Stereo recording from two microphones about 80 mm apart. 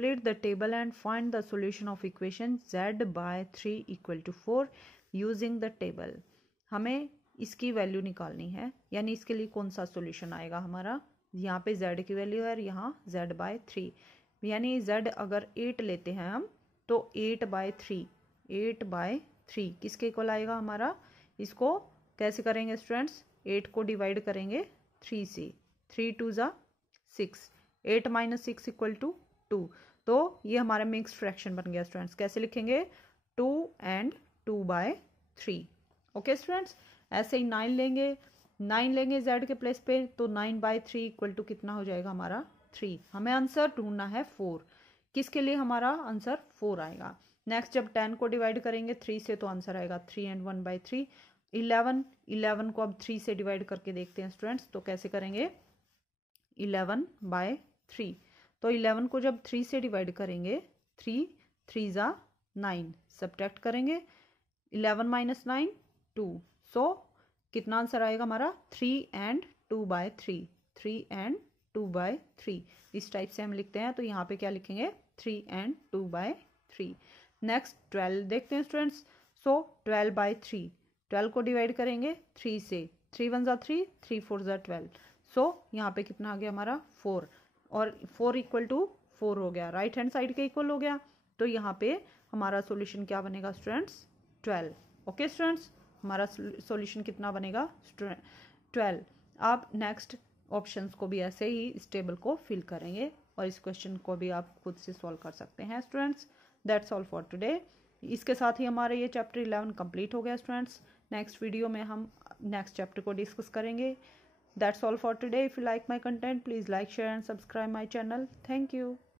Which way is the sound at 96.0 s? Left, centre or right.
Left.